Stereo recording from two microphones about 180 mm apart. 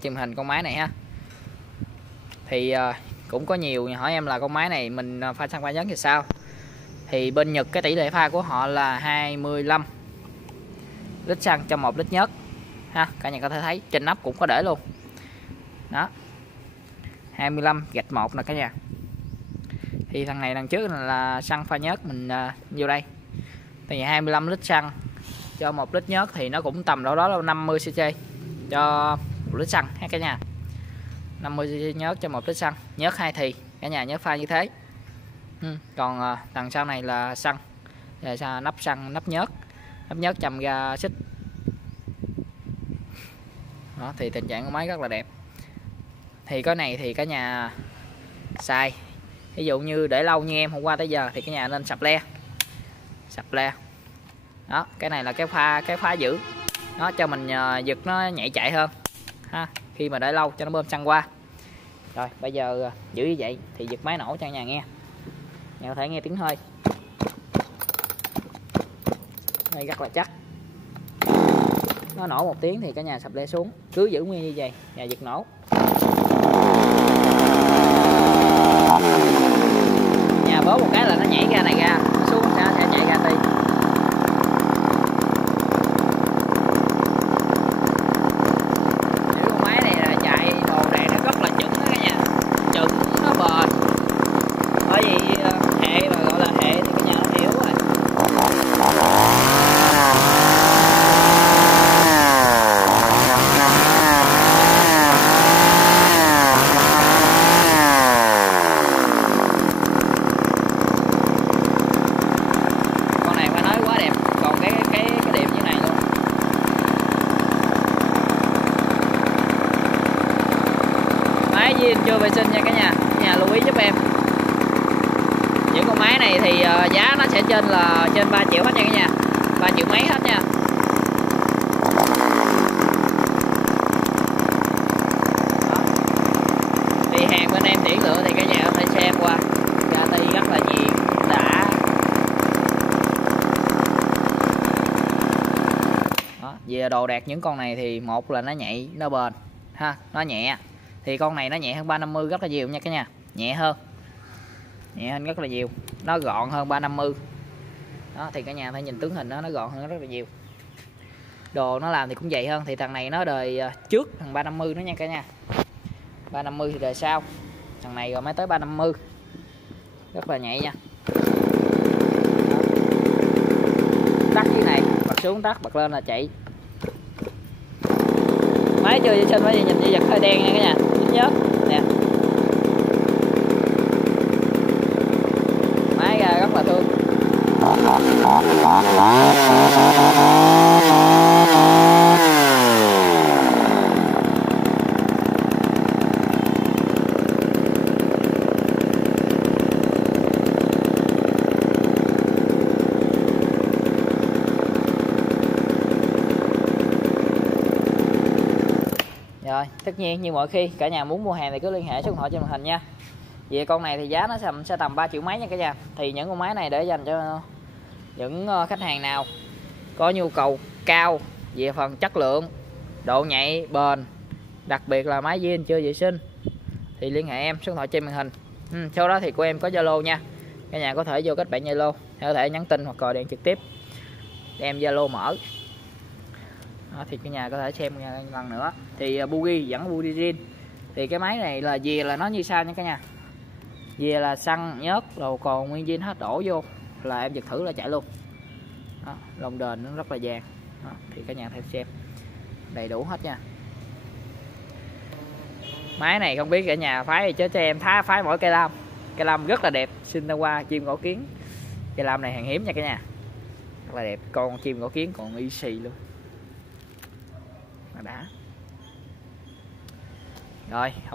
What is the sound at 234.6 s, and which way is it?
Speech, 5° left (ahead or behind).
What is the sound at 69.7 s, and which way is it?
Speech, 15° left (ahead or behind).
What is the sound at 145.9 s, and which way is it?
Chainsaw, 20° left (ahead or behind).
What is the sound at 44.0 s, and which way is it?
Speech, centre (ahead or behind).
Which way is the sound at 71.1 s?
25° right (ahead or behind).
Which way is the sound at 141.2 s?
5° left (ahead or behind).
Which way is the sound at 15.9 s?
10° left (ahead or behind).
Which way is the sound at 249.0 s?
10° left (ahead or behind).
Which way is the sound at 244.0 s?
10° left (ahead or behind).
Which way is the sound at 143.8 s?
Centre (ahead or behind).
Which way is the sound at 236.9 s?
5° left (ahead or behind).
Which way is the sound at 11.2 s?
10° left (ahead or behind).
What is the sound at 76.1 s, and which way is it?
Chainsaw, centre (ahead or behind).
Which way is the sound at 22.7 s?
5° left (ahead or behind).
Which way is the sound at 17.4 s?
10° left (ahead or behind).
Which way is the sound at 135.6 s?
20° right (ahead or behind).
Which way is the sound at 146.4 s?
5° left (ahead or behind).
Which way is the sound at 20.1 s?
5° left (ahead or behind).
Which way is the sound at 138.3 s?
5° left (ahead or behind).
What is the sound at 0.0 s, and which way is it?
Speech, centre (ahead or behind).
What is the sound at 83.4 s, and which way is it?
Vehicle, 5° left (ahead or behind).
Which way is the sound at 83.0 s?
10° right (ahead or behind).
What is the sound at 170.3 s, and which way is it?
Speech, 10° left (ahead or behind).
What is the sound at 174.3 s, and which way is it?
Chainsaw, 10° left (ahead or behind).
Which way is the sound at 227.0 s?
Centre (ahead or behind).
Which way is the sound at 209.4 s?
5° left (ahead or behind).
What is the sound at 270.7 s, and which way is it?
Speech, 5° left (ahead or behind).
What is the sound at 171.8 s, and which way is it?
Chainsaw, centre (ahead or behind).